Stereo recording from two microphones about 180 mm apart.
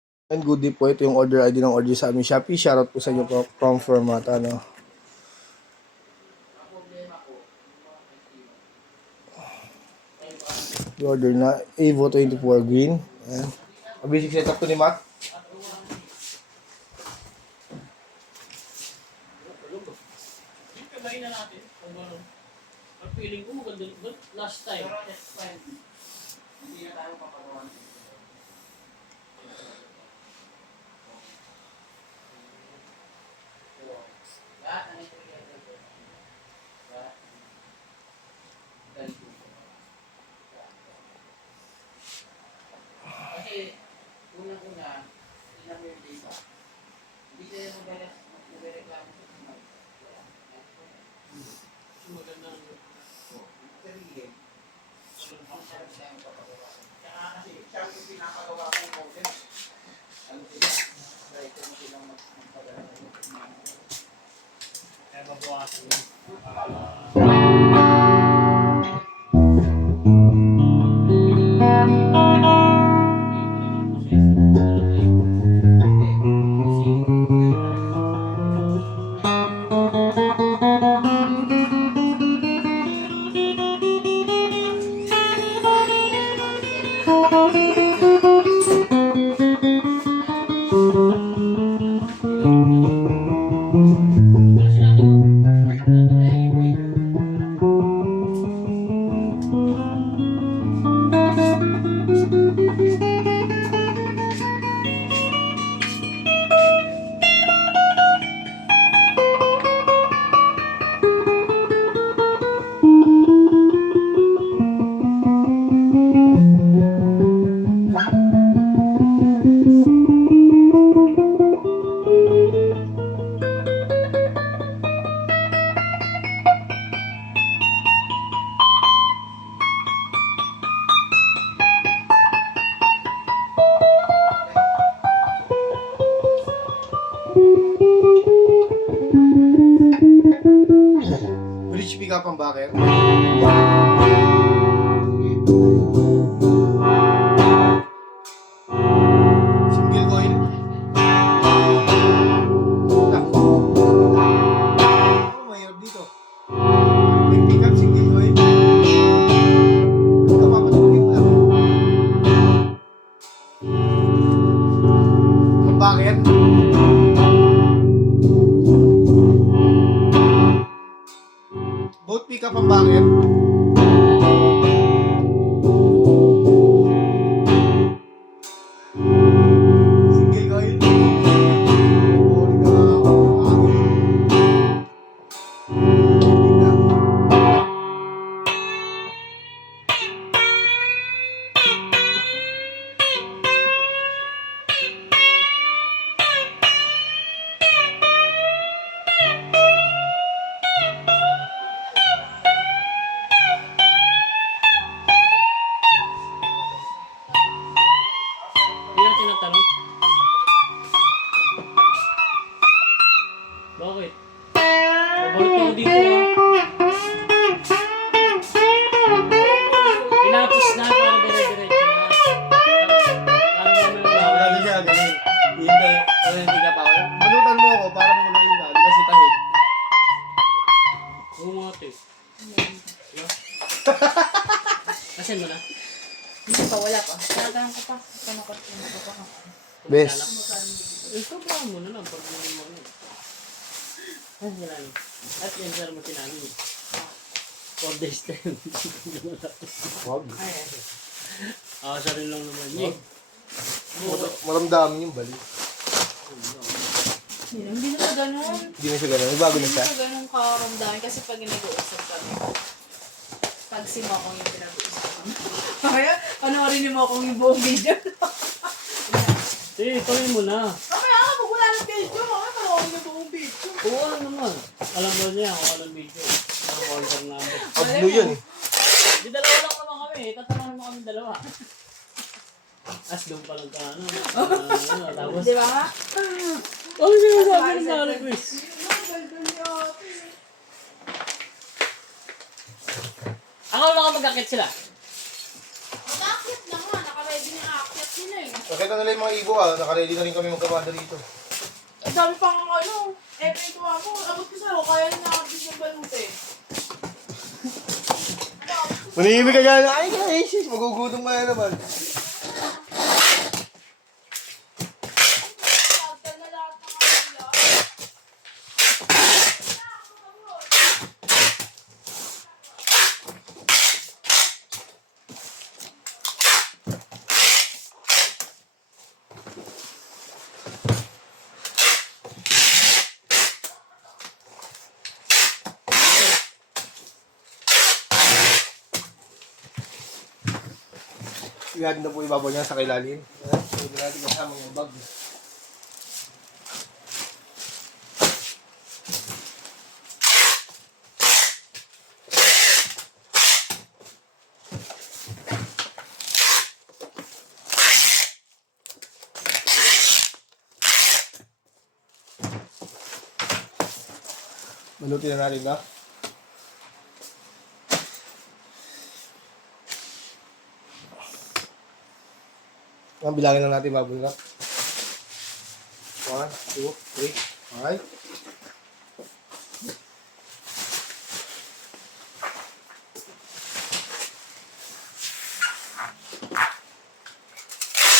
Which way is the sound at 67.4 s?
35° right (ahead or behind).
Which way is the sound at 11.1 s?
25° left (ahead or behind).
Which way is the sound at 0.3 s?
25° left (ahead or behind).